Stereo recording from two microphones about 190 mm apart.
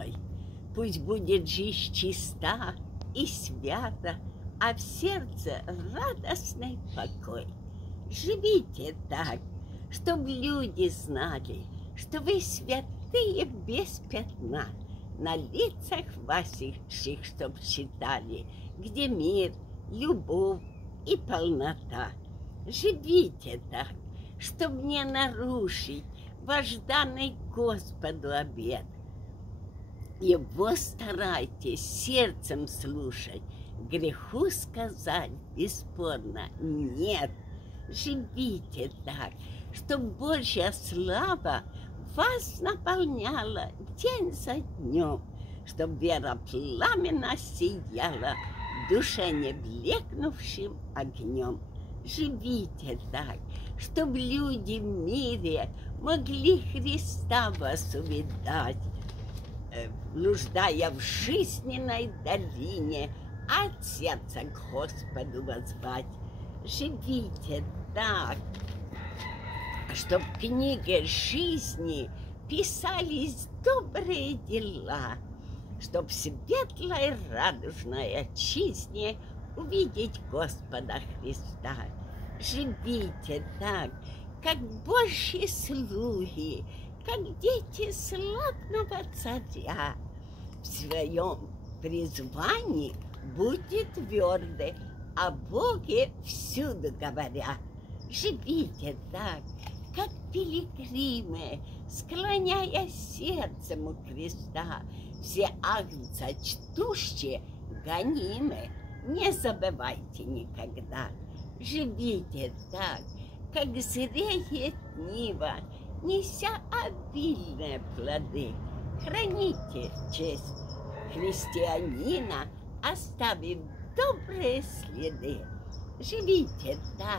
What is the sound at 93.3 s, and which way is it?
Speech, 10° left (ahead or behind).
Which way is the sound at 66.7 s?
30° left (ahead or behind).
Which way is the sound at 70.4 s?
40° left (ahead or behind).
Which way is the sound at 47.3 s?
35° left (ahead or behind).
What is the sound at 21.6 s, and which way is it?
Speech, 5° left (ahead or behind).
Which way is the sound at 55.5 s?
5° left (ahead or behind).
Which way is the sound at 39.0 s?
5° left (ahead or behind).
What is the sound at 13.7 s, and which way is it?
A woman's voice, 10° left (ahead or behind).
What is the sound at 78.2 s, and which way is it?
Speech, 35° left (ahead or behind).